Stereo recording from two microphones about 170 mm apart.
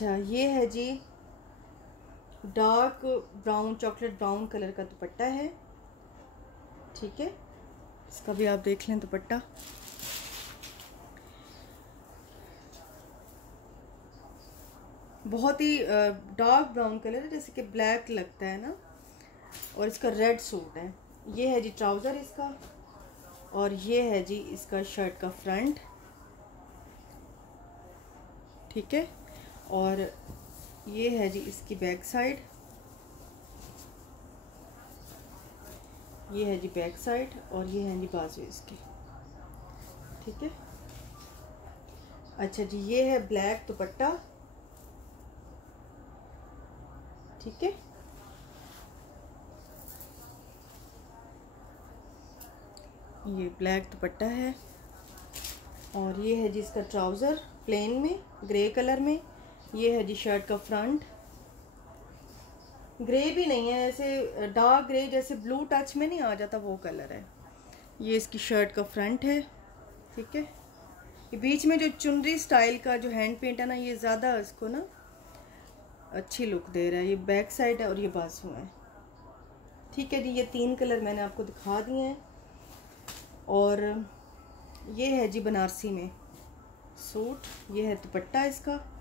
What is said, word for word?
अच्छा, ये है जी dark brown, chocolate brown colour का दुपट्टा है। ठीक है, इसका भी आप देख लें दुपट्टा। बहुत ही डार्क ब्राउन कलर है, जैसे कि ब्लैक लगता है ना, और इसका रेड सूट है। ये है जी ट्राउज़र इसका, और ये है जी इसका शर्ट का फ्रंट। ठीक है, और ये है जी इसकी बैक साइड। ये है जी बैक साइड, और ये है जी बाजू इसकी। ठीक है, अच्छा जी, ये है ब्लैक दुपट्टा। ठीक है, ये ब्लैक दुपट्टा है, और ये है जी इसका ट्राउज़र प्लेन में ग्रे कलर में। ये है जी शर्ट का फ्रंट, ग्रे भी नहीं है, ऐसे डार्क ग्रे जैसे ब्लू टच में नहीं आ जाता वो कलर है। ये इसकी शर्ट का फ्रंट है। ठीक है, ये बीच में जो चुनरी स्टाइल का जो हैंड पेंट है ना, ये ज़्यादा इसको ना अच्छी लुक दे रहा है। ये बैक साइड है और ये बाजू है। ठीक है जी, ये तीन कलर मैंने आपको दिखा दिए हैं। और ये है जी बनारसी में सूट, ये है दुपट्टा इसका।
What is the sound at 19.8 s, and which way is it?
A woman's voice, 65° left (ahead or behind).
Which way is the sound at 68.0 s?
70° left (ahead or behind).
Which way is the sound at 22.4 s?
50° left (ahead or behind).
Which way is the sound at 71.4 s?
70° left (ahead or behind).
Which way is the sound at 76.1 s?
70° left (ahead or behind).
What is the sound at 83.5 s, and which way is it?
A woman's voice, 55° left (ahead or behind).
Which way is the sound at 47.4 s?
45° left (ahead or behind).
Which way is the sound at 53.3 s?
70° left (ahead or behind).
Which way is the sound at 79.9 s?
60° left (ahead or behind).